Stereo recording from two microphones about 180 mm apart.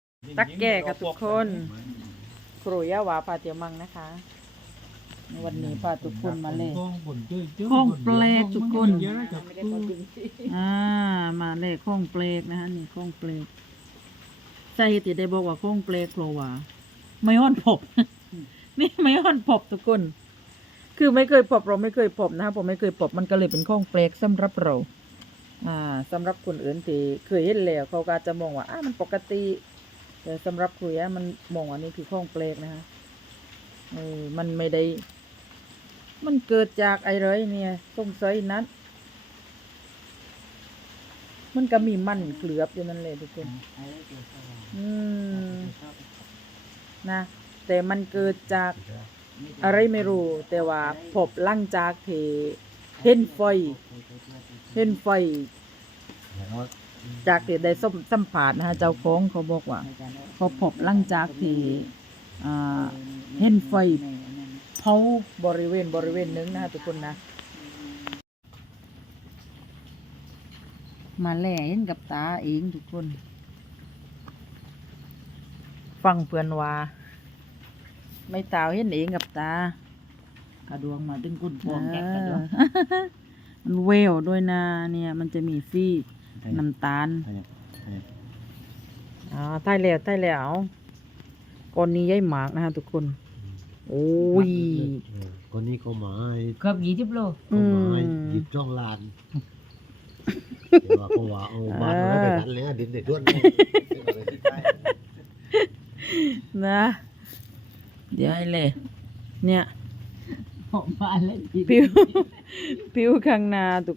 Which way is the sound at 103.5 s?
10° right (ahead or behind).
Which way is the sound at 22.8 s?
20° right (ahead or behind).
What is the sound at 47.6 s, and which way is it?
Speech, 15° right (ahead or behind).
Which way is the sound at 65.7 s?
20° right (ahead or behind).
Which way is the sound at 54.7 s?
20° right (ahead or behind).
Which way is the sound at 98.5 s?
40° right (ahead or behind).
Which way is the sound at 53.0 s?
15° right (ahead or behind).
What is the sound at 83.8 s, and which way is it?
Speech, 5° right (ahead or behind).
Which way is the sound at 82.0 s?
20° right (ahead or behind).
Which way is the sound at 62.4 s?
15° right (ahead or behind).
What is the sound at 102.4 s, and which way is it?
Speech, 50° right (ahead or behind).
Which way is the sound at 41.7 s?
15° right (ahead or behind).